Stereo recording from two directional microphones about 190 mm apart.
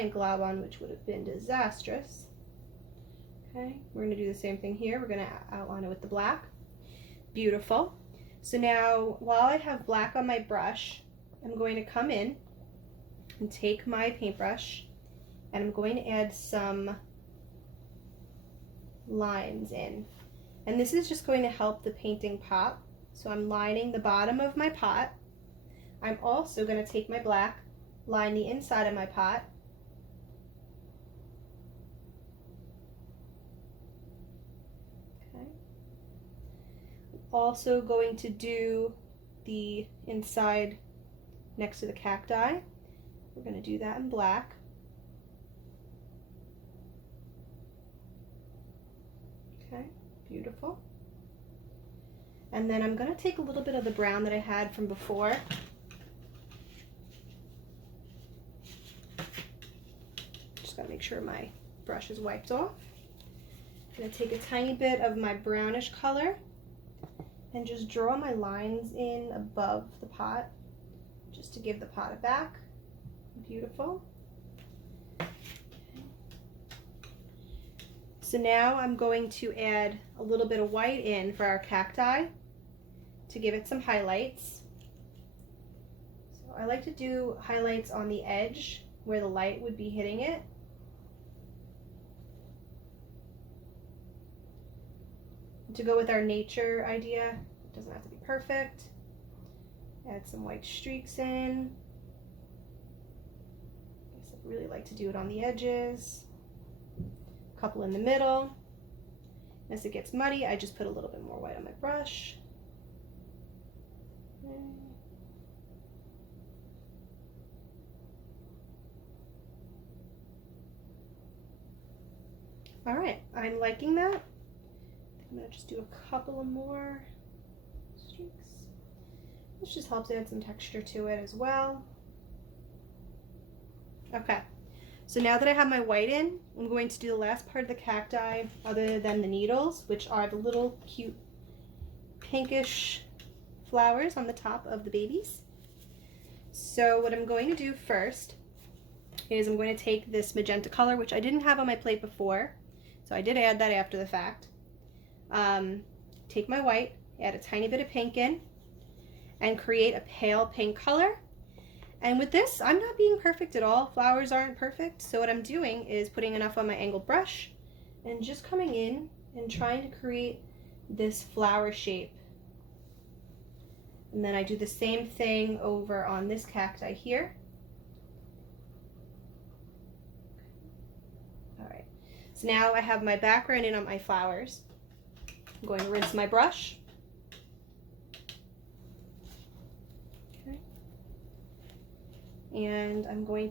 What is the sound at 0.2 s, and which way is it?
Speech, 35° right (ahead or behind).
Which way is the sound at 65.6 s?
25° right (ahead or behind).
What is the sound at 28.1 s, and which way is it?
A woman's voice, 45° right (ahead or behind).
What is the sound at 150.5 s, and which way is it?
Speech, 35° right (ahead or behind).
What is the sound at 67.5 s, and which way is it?
Speech, 35° right (ahead or behind).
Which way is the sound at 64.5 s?
40° right (ahead or behind).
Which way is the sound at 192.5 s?
40° right (ahead or behind).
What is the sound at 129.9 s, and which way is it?
A woman's voice, 45° right (ahead or behind).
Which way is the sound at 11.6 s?
35° right (ahead or behind).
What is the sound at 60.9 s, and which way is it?
Speech, 40° right (ahead or behind).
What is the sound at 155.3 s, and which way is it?
Speech, 35° right (ahead or behind).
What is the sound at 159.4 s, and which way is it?
Speech, 35° right (ahead or behind).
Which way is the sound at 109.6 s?
45° right (ahead or behind).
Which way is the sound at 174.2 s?
45° right (ahead or behind).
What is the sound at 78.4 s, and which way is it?
A woman's voice, 40° right (ahead or behind).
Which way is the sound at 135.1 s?
40° right (ahead or behind).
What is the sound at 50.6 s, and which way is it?
Speech, 35° right (ahead or behind).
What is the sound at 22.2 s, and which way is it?
A woman's voice, 40° right (ahead or behind).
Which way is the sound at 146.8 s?
45° right (ahead or behind).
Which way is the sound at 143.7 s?
40° right (ahead or behind).